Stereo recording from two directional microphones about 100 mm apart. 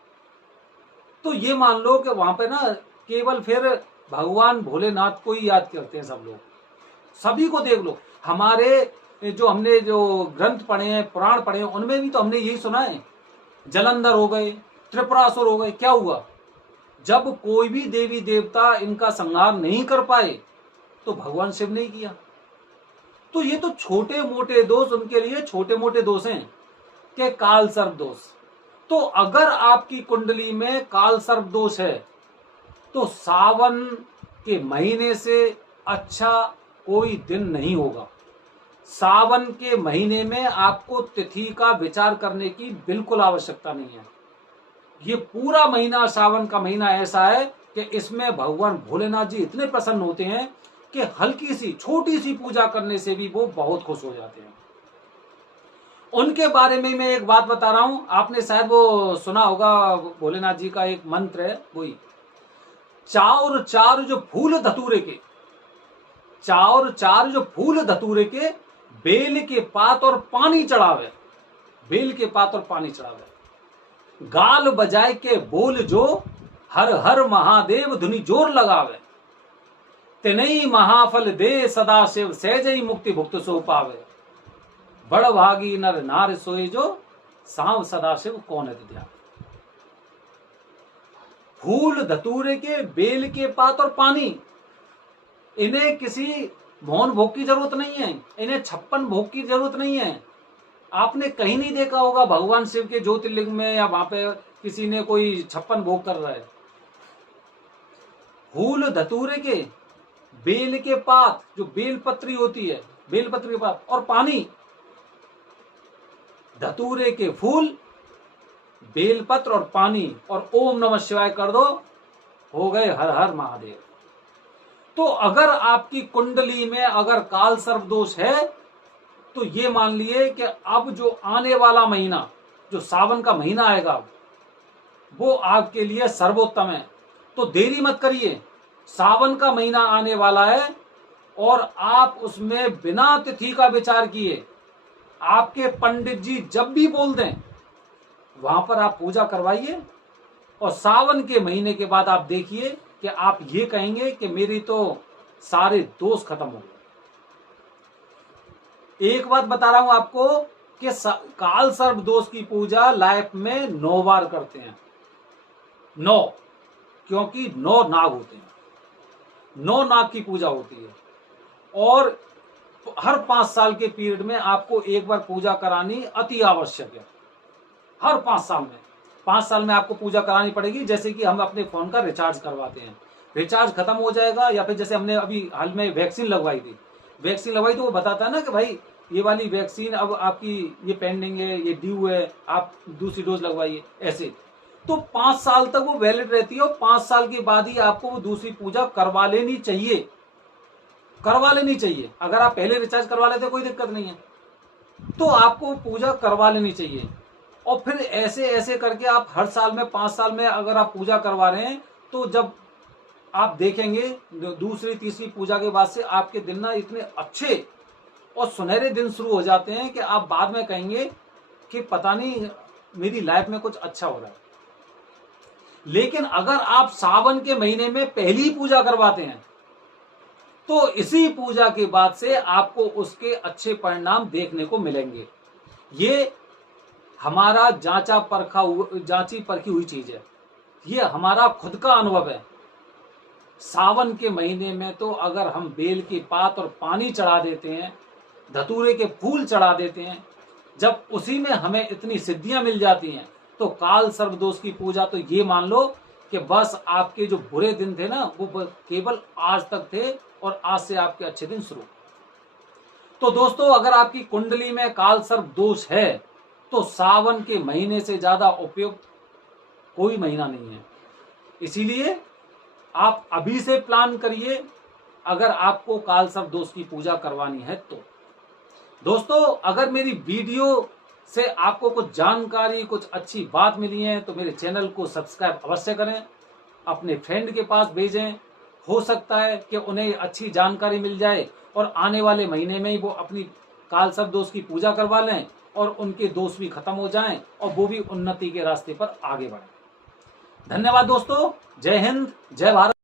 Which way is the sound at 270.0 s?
30° left (ahead or behind).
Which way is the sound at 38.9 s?
25° left (ahead or behind).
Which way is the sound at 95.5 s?
25° left (ahead or behind).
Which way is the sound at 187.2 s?
30° left (ahead or behind).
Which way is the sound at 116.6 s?
25° left (ahead or behind).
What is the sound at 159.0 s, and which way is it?
Speech, 25° left (ahead or behind).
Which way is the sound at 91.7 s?
20° left (ahead or behind).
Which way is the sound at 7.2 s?
30° left (ahead or behind).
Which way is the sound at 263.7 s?
35° left (ahead or behind).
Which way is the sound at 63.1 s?
30° left (ahead or behind).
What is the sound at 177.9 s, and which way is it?
A man's voice, 30° left (ahead or behind).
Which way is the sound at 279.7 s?
25° left (ahead or behind).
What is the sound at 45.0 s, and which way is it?
A man's voice, 20° left (ahead or behind).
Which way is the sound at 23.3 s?
25° left (ahead or behind).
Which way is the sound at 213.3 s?
30° left (ahead or behind).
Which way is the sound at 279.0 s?
30° left (ahead or behind).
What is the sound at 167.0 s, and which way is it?
A man's voice, 25° left (ahead or behind).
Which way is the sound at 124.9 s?
25° left (ahead or behind).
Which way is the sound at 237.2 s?
30° left (ahead or behind).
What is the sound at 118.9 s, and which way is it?
A man's voice, 25° left (ahead or behind).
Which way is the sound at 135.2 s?
25° left (ahead or behind).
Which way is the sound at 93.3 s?
25° left (ahead or behind).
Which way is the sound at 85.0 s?
25° left (ahead or behind).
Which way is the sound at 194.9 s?
30° left (ahead or behind).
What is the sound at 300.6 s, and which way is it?
Speech, 30° left (ahead or behind).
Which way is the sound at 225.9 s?
25° left (ahead or behind).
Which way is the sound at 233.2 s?
35° left (ahead or behind).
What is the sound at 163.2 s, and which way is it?
A man's voice, 30° left (ahead or behind).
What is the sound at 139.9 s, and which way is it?
A man's voice, 30° left (ahead or behind).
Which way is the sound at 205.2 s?
25° left (ahead or behind).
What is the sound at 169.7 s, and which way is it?
A man's voice, 25° left (ahead or behind).